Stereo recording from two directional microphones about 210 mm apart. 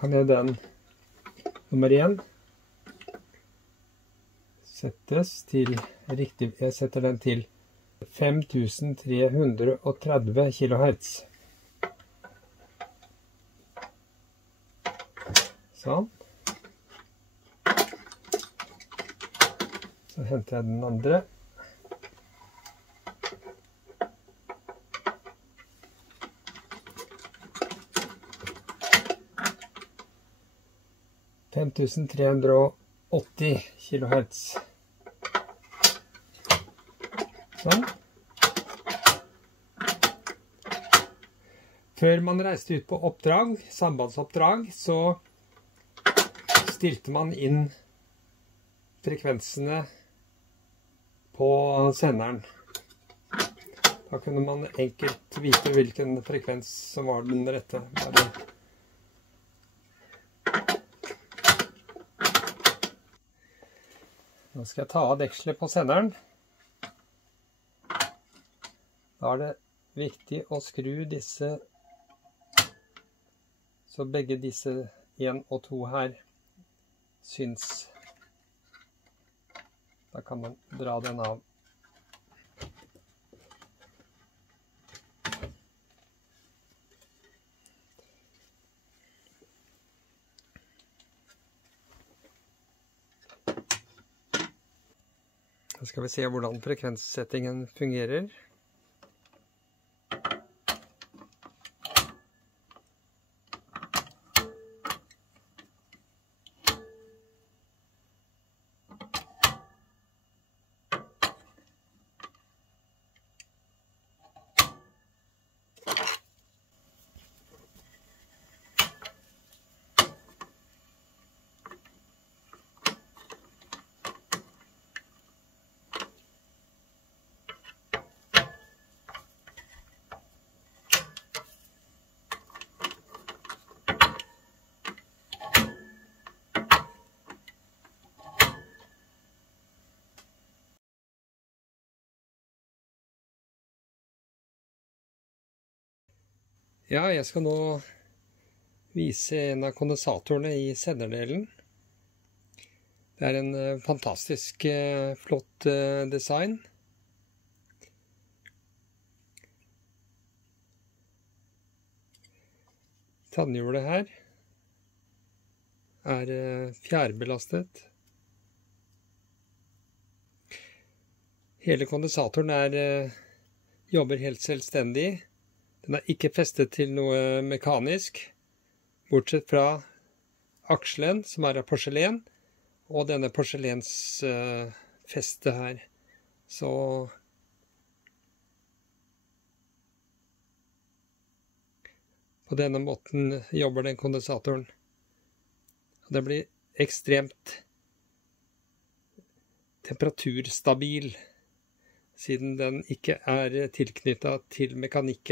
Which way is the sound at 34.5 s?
Centre (ahead or behind).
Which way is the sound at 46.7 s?
40° left (ahead or behind).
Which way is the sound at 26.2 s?
Centre (ahead or behind).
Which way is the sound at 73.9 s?
25° left (ahead or behind).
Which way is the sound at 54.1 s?
40° left (ahead or behind).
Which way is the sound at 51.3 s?
40° left (ahead or behind).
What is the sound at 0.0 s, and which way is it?
Speech, 40° left (ahead or behind).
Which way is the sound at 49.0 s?
40° left (ahead or behind).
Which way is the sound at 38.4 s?
Centre (ahead or behind).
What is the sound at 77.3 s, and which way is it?
Speech, 25° left (ahead or behind).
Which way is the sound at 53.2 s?
Centre (ahead or behind).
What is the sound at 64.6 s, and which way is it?
Speech, 25° left (ahead or behind).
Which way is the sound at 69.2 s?
25° left (ahead or behind).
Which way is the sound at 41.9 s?
40° left (ahead or behind).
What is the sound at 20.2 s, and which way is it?
Speech, 35° left (ahead or behind).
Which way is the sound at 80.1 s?
25° left (ahead or behind).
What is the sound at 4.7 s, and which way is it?
Speech, 35° left (ahead or behind).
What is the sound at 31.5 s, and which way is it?
Speech, 35° left (ahead or behind).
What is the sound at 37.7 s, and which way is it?
Speech, centre (ahead or behind).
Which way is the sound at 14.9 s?
Centre (ahead or behind).